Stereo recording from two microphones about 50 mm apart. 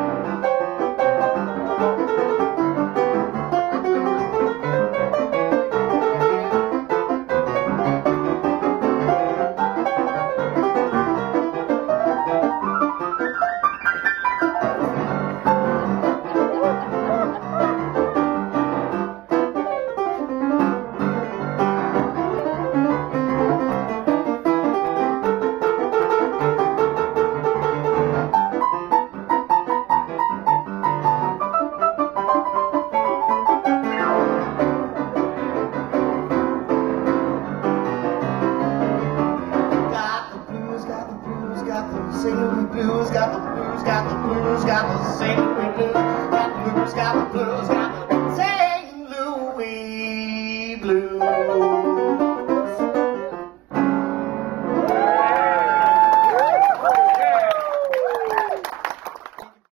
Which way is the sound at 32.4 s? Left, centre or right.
Centre.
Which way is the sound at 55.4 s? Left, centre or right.
Centre.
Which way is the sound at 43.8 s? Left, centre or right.
Centre.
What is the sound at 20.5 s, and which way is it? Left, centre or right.
Music, centre.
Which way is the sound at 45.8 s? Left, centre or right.
Left.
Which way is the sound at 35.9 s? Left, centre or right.
Centre.